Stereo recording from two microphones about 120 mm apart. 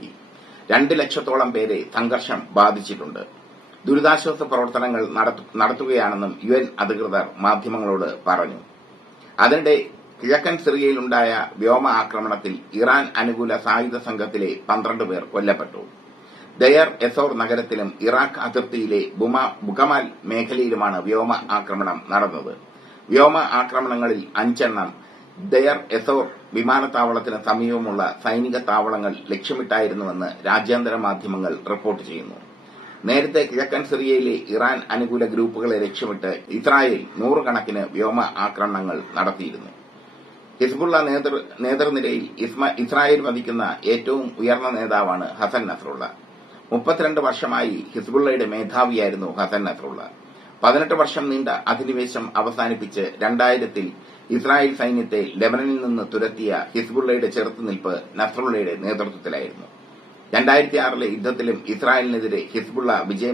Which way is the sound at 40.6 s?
Centre (ahead or behind).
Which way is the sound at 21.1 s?
Centre (ahead or behind).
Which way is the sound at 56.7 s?
35° left (ahead or behind).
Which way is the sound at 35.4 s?
5° right (ahead or behind).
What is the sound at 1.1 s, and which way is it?
Speech, centre (ahead or behind).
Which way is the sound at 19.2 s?
Centre (ahead or behind).